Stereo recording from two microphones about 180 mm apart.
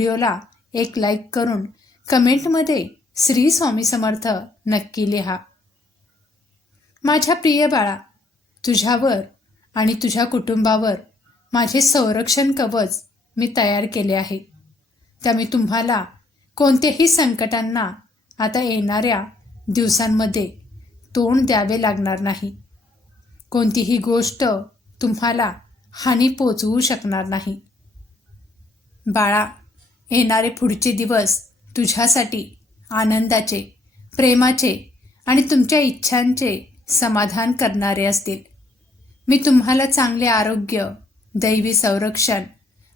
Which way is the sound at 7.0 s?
20° left (ahead or behind).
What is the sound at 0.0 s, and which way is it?
A woman's voice, 20° left (ahead or behind).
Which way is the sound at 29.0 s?
15° left (ahead or behind).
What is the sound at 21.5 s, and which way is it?
Speech, 20° left (ahead or behind).